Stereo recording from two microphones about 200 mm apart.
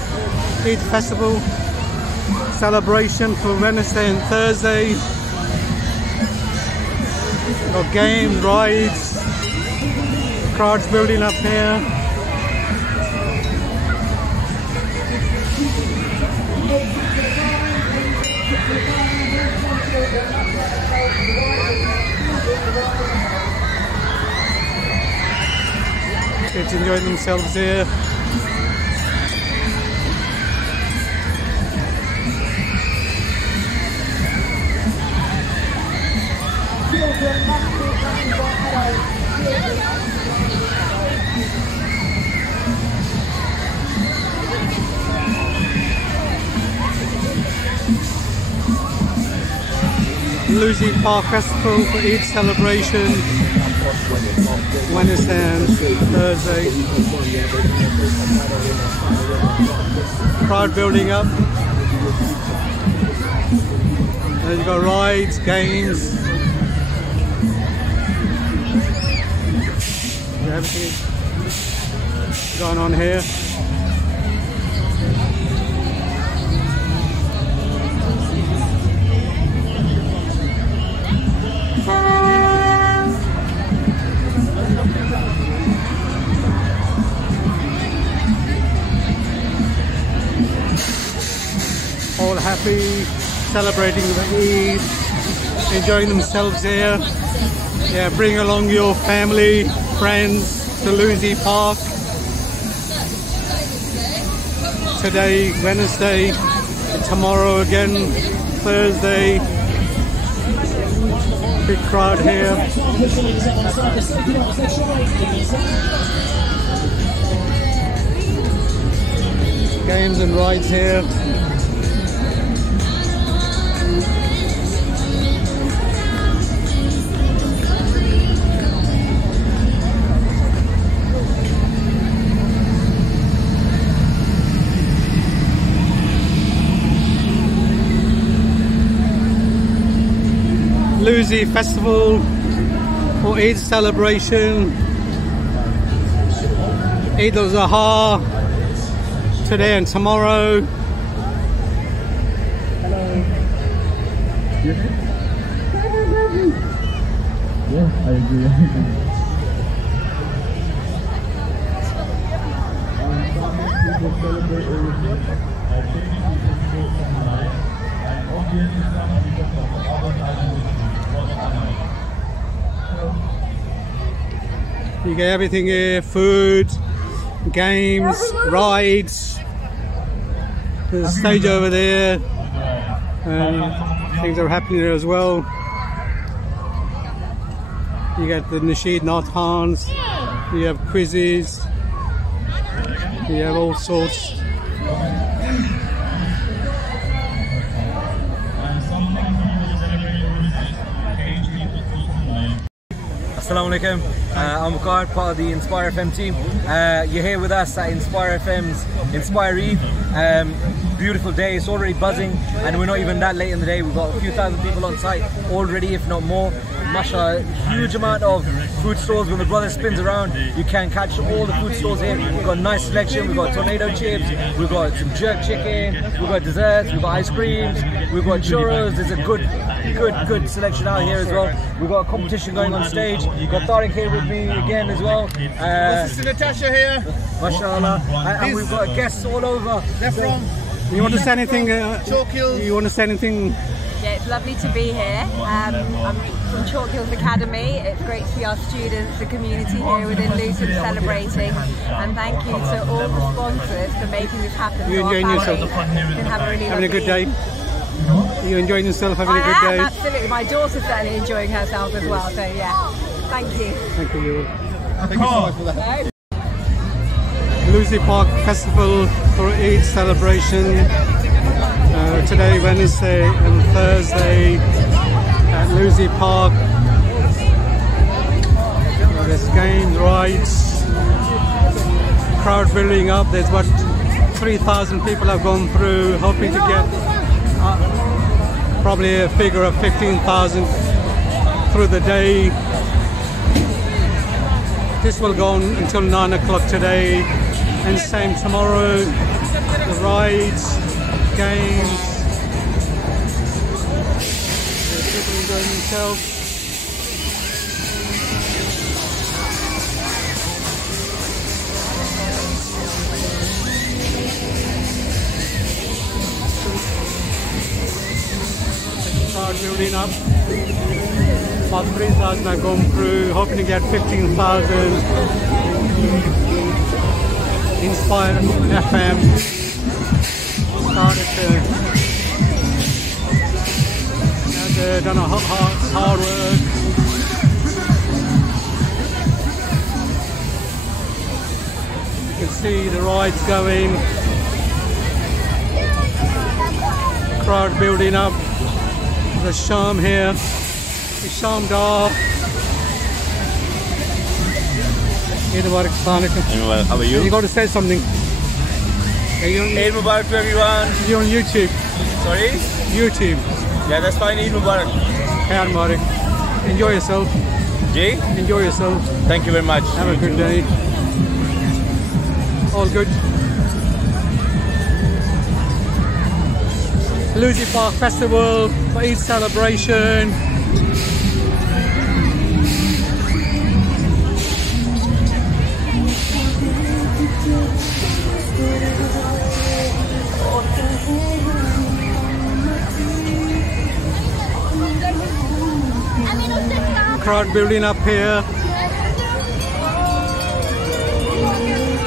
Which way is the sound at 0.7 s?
Centre (ahead or behind).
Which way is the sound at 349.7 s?
Centre (ahead or behind).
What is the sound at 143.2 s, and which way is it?
Speech, centre (ahead or behind).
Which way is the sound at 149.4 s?
5° right (ahead or behind).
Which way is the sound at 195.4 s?
50° right (ahead or behind).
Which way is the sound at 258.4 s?
10° left (ahead or behind).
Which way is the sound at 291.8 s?
Centre (ahead or behind).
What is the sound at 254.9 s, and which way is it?
Speech, 5° left (ahead or behind).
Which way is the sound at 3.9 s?
Centre (ahead or behind).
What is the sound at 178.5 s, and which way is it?
Speech, 5° left (ahead or behind).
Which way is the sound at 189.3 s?
10° left (ahead or behind).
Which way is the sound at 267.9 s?
Centre (ahead or behind).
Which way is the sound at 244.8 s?
Centre (ahead or behind).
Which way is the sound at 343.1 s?
Centre (ahead or behind).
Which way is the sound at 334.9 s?
5° left (ahead or behind).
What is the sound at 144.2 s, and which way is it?
A man's voice, 15° right (ahead or behind).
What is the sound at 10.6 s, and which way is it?
Speech, 10° left (ahead or behind).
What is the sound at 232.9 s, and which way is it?
Speech, centre (ahead or behind).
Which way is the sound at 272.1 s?
Centre (ahead or behind).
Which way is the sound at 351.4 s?
Centre (ahead or behind).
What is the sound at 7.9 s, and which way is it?
Speech, centre (ahead or behind).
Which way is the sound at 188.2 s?
10° left (ahead or behind).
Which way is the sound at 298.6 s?
15° right (ahead or behind).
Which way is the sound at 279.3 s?
Centre (ahead or behind).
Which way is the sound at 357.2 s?
10° right (ahead or behind).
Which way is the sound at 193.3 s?
10° left (ahead or behind).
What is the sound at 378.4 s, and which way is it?
Speech, 5° right (ahead or behind).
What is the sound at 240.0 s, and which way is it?
Speech, 50° right (ahead or behind).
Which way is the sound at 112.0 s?
10° left (ahead or behind).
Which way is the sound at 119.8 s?
15° right (ahead or behind).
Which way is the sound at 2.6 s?
10° left (ahead or behind).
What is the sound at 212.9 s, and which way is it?
Speech, centre (ahead or behind).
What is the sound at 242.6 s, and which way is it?
Speech, 15° left (ahead or behind).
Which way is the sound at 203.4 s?
Centre (ahead or behind).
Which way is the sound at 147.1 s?
Centre (ahead or behind).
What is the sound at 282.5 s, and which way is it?
Speech, centre (ahead or behind).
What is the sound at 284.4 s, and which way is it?
Speech, centre (ahead or behind).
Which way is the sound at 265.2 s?
Centre (ahead or behind).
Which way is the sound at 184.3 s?
5° left (ahead or behind).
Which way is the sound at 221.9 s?
Centre (ahead or behind).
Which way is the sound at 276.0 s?
Centre (ahead or behind).